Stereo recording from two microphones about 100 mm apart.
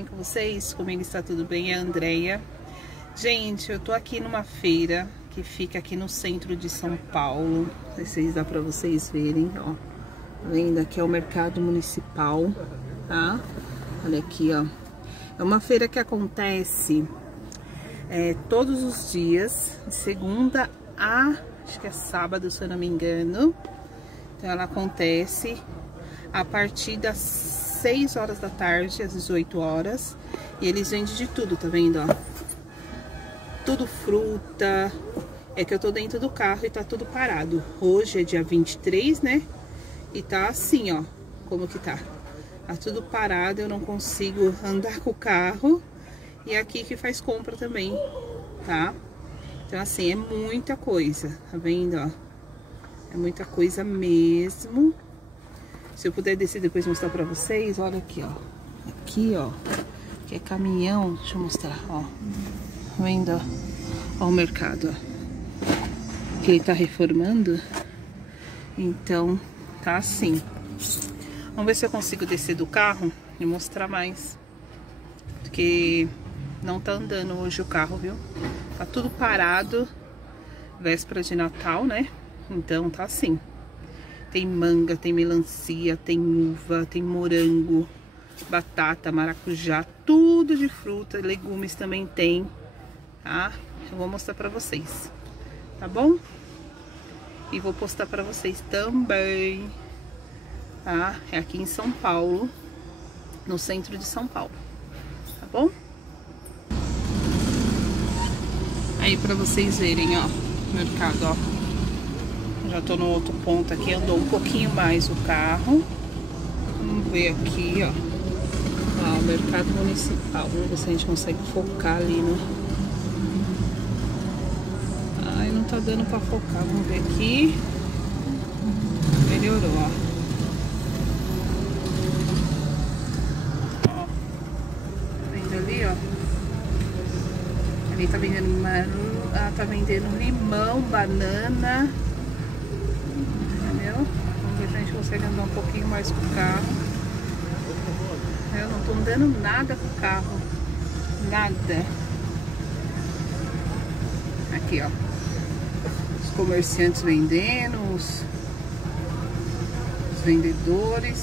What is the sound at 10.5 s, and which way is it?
A woman's voice, 30° right (ahead or behind).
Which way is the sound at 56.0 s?
5° right (ahead or behind).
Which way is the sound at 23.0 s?
10° right (ahead or behind).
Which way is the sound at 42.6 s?
5° right (ahead or behind).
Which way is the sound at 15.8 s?
15° right (ahead or behind).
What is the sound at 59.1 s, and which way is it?
Speech, centre (ahead or behind).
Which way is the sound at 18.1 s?
20° right (ahead or behind).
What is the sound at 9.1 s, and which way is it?
Speech, 30° right (ahead or behind).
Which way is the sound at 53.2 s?
Centre (ahead or behind).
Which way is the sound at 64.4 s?
5° right (ahead or behind).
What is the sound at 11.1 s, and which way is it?
Speech, 45° right (ahead or behind).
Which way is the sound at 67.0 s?
10° right (ahead or behind).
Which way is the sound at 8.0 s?
15° right (ahead or behind).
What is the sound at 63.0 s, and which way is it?
Speech, 5° right (ahead or behind).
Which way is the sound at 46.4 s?
5° right (ahead or behind).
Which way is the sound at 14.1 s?
10° right (ahead or behind).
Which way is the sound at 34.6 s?
5° right (ahead or behind).